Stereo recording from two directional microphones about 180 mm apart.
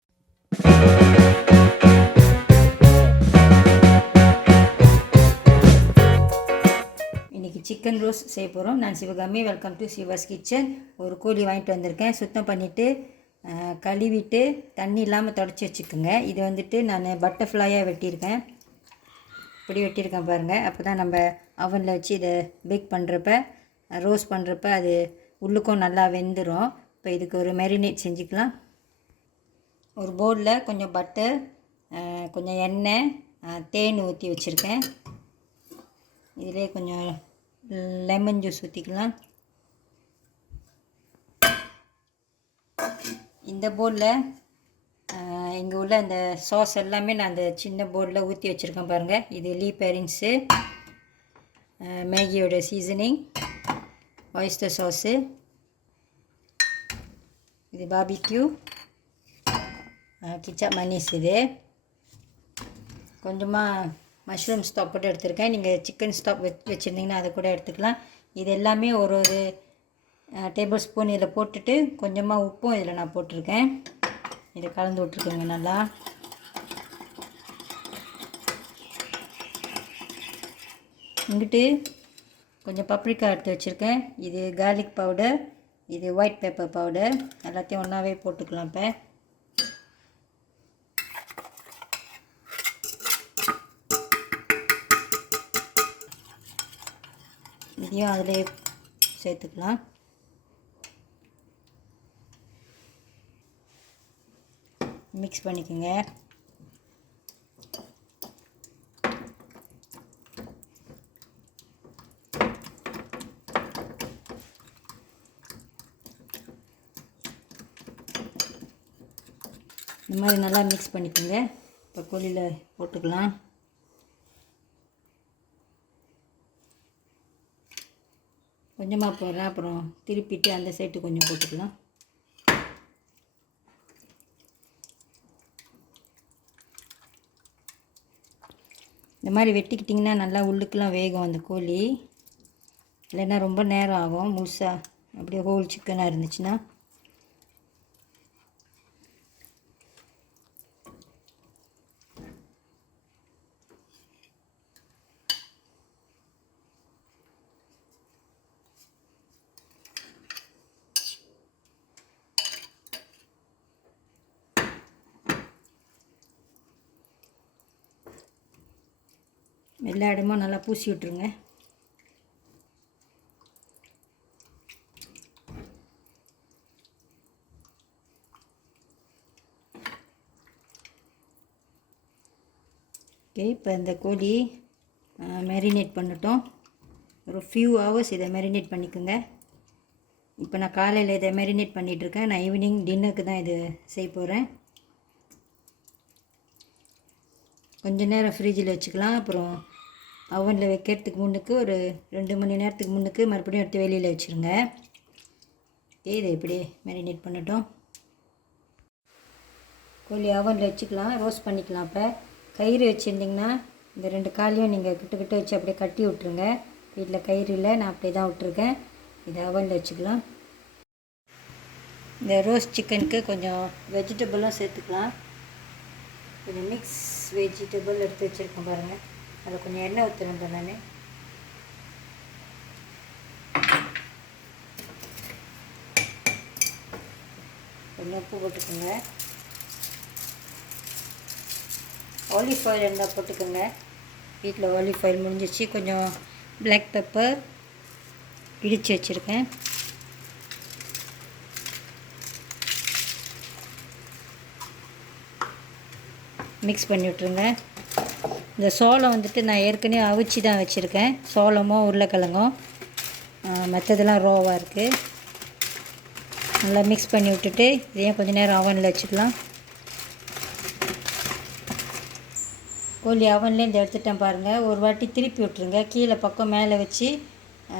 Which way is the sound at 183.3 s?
45° left (ahead or behind).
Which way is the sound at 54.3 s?
45° left (ahead or behind).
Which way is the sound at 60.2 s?
35° left (ahead or behind).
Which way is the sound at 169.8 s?
50° left (ahead or behind).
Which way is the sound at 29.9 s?
35° left (ahead or behind).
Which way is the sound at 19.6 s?
35° left (ahead or behind).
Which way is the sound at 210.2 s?
40° left (ahead or behind).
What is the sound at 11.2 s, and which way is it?
Speech, 40° left (ahead or behind).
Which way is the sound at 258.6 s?
65° right (ahead or behind).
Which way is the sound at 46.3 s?
30° left (ahead or behind).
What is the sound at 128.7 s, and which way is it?
Speech, 45° left (ahead or behind).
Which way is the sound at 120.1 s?
35° left (ahead or behind).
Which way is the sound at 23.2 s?
45° left (ahead or behind).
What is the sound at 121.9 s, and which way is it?
Speech, 50° left (ahead or behind).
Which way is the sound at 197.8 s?
45° left (ahead or behind).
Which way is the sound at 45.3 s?
30° left (ahead or behind).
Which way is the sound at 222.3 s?
50° right (ahead or behind).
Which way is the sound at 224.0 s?
85° right.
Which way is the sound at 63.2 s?
30° left (ahead or behind).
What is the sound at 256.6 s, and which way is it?
Speech, 50° right (ahead or behind).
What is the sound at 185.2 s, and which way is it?
Speech, 40° left (ahead or behind).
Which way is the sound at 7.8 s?
40° left (ahead or behind).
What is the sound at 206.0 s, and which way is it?
Speech, 50° left (ahead or behind).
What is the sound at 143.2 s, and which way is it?
Speech, 40° left (ahead or behind).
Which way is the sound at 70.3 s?
30° left (ahead or behind).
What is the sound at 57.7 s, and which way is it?
Speech, 40° left (ahead or behind).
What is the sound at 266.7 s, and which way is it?
Speech, 40° right (ahead or behind).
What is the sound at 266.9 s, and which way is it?
Speech, 55° right (ahead or behind).